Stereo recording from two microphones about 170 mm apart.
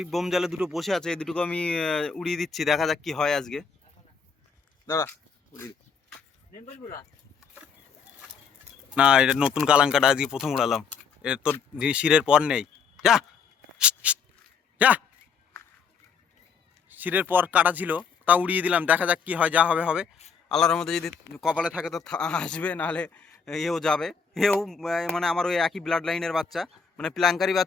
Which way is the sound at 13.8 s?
5° right (ahead or behind).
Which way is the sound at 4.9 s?
15° left (ahead or behind).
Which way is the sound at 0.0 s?
Centre (ahead or behind).